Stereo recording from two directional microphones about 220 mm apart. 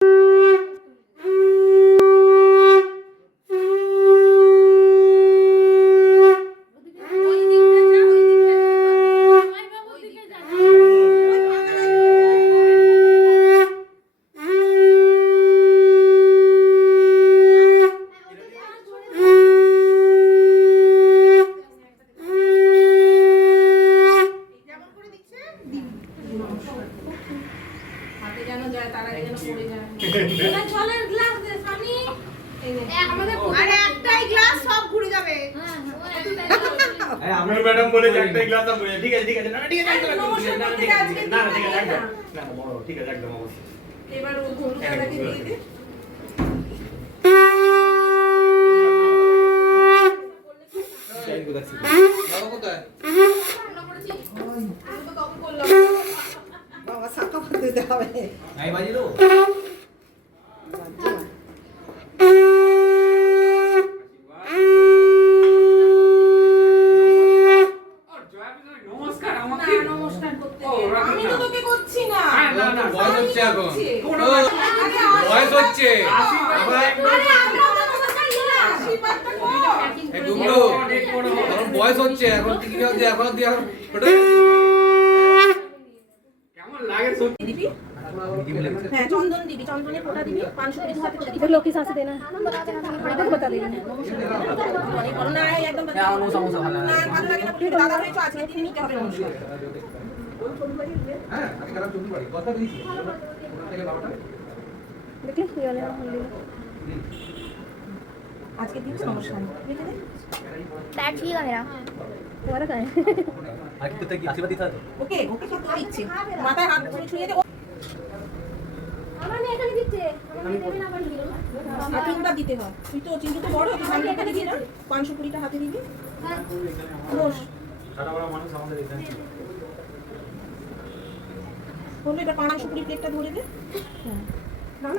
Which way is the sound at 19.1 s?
55° right (ahead or behind).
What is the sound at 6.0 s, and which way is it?
Wind instrument, 10° right (ahead or behind).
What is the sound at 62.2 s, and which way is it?
Wind instrument, 50° right (ahead or behind).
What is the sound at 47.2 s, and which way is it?
Shofar, 50° right (ahead or behind).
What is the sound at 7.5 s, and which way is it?
Shofar, 25° right (ahead or behind).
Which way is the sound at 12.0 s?
45° right (ahead or behind).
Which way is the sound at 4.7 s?
35° right (ahead or behind).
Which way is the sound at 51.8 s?
50° right (ahead or behind).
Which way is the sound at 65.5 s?
50° right (ahead or behind).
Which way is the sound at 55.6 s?
50° right (ahead or behind).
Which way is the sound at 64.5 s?
50° right (ahead or behind).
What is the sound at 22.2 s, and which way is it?
Whimper, 55° right (ahead or behind).